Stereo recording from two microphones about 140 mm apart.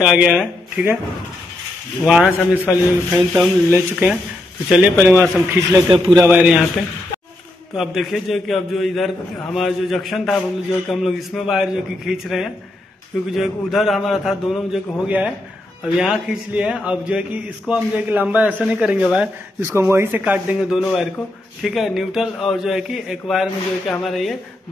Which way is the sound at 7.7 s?
Centre (ahead or behind).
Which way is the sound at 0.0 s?
5° right (ahead or behind).